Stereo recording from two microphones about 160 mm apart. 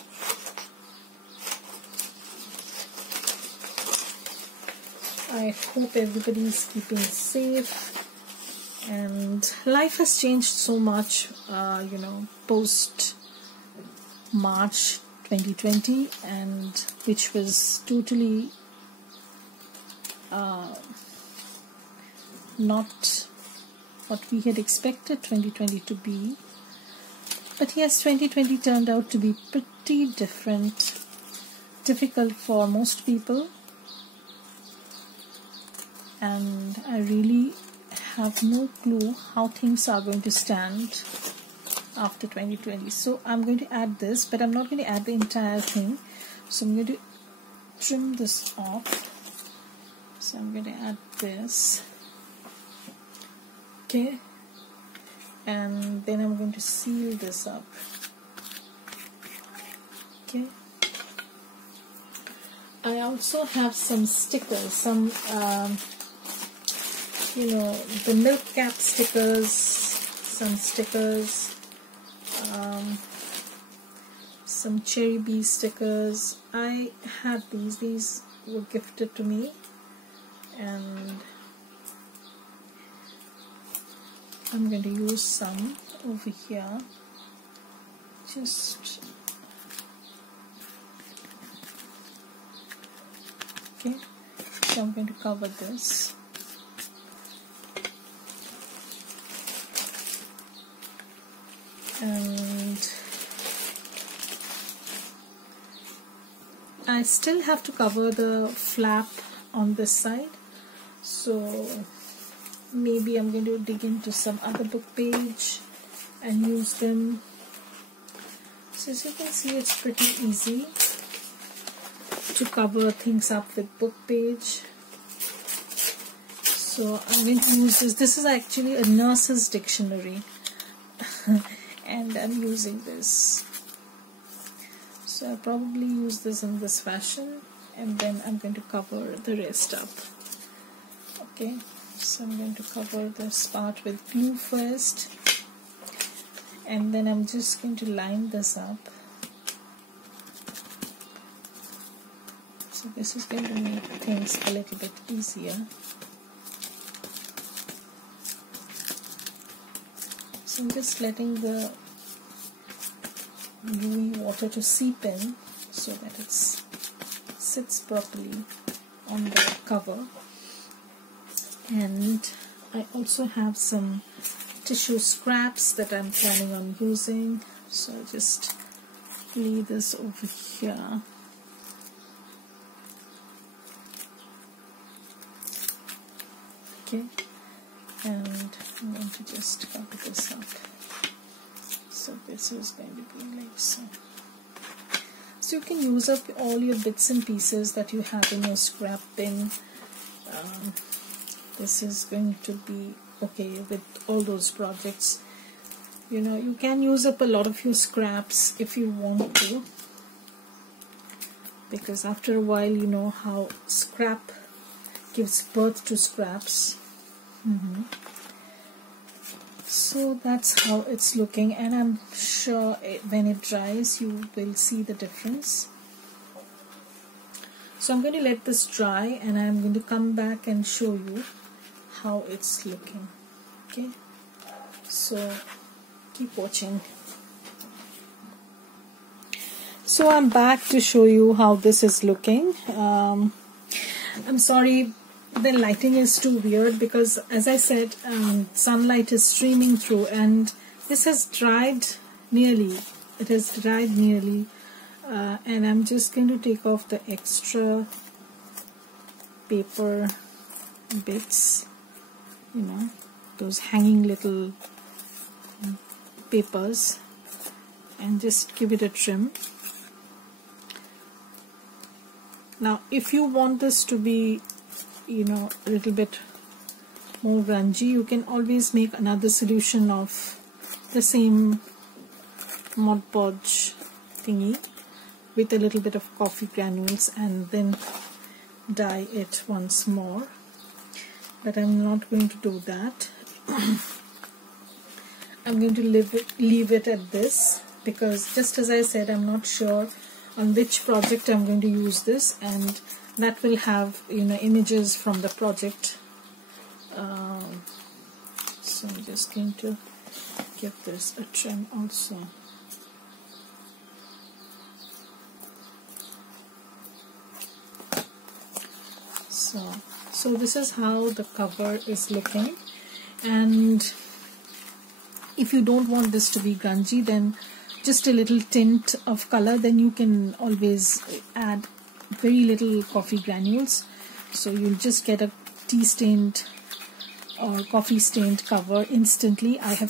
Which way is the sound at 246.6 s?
65° right (ahead or behind).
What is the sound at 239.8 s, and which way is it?
Speech, 40° right (ahead or behind).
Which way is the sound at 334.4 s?
65° right (ahead or behind).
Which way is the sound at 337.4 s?
70° right (ahead or behind).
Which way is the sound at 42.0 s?
70° right (ahead or behind).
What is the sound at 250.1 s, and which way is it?
Speech, 65° right (ahead or behind).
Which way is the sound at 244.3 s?
60° right (ahead or behind).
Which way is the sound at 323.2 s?
65° right (ahead or behind).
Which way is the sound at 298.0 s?
75° right (ahead or behind).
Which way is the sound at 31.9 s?
60° right (ahead or behind).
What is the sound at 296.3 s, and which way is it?
Speech, 75° right (ahead or behind).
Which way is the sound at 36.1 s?
65° right (ahead or behind).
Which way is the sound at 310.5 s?
70° right (ahead or behind).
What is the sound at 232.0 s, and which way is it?
A woman's voice, 70° right (ahead or behind).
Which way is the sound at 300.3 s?
75° right (ahead or behind).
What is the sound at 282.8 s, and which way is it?
Speech, 70° right (ahead or behind).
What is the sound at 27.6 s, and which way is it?
Speech, 65° right (ahead or behind).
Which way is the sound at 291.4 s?
65° right (ahead or behind).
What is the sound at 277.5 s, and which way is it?
Speech, 70° right (ahead or behind).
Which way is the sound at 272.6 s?
70° right (ahead or behind).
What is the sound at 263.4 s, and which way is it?
Speech, 75° right (ahead or behind).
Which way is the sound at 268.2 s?
70° right (ahead or behind).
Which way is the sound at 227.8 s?
60° right (ahead or behind).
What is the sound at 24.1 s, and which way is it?
Speech, 60° right (ahead or behind).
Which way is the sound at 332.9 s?
70° right (ahead or behind).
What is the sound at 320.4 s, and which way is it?
Speech, 70° right (ahead or behind).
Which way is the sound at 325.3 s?
75° right (ahead or behind).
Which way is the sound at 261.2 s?
75° right (ahead or behind).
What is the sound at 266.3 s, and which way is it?
Speech, 70° right (ahead or behind).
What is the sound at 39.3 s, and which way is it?
Speech, 60° right (ahead or behind).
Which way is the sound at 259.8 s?
65° right (ahead or behind).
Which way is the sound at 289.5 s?
85° right.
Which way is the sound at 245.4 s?
80° right.